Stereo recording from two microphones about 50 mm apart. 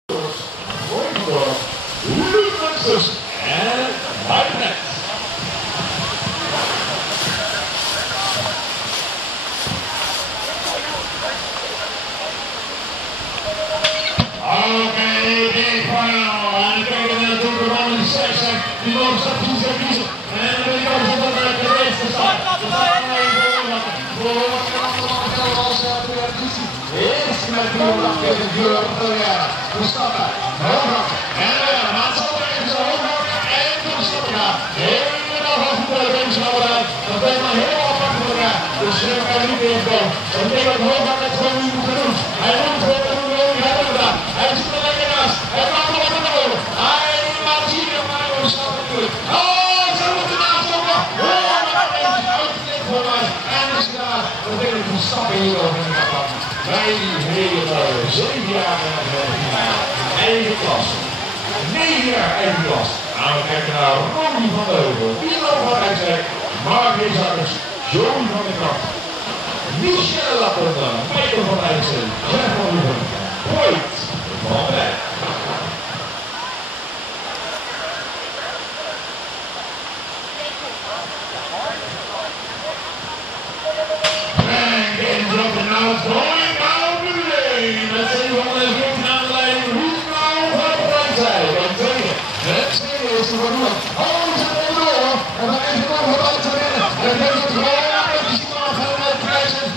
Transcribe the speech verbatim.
And five minutes. Okay, game final. And go to the Super Bowl section. He loves up to the piece. And then he goes to the race to start. It's going to be a rocket in Europe. Mustafa, Novak, and Mansell is over. And Mustafa, here we go. The bench over. The bench here over. The ship can be go. So they go over. That's what we do. I want to go to the road. I don't know. I just like us. I don't know what to do. I'm not here. I was so good. Oh, so it's not so good. Oh, and it's not. The thing is stopping you over here. Wij hele zeven jaar eigen klas. negen jaar eigen klas. Nou, we kijken naar Ronnie van Leuven, Milo van Rijkswijk, Mark Hezakkers, Joey van der Kracht, Michelle Laporta, Michael van Rijkswijk, Jeff van Hoeven, Hoyt van Wijk. And game's up and now it's going. Let's see what is going on the lane. Who's now on the right side? Let's take it. Let's see this is what we're doing. Oh, he's in the door. And I think we're about to get it. And there's a goal.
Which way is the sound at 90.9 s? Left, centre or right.
Right.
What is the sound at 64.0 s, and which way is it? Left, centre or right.
Speech, centre.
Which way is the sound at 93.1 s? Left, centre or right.
Centre.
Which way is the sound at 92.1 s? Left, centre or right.
Centre.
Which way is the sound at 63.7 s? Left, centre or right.
Right.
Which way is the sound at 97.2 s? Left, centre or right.
Centre.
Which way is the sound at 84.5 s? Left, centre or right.
Right.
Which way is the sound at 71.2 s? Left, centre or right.
Centre.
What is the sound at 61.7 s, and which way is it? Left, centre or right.
Speech, right.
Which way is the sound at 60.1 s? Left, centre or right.
Right.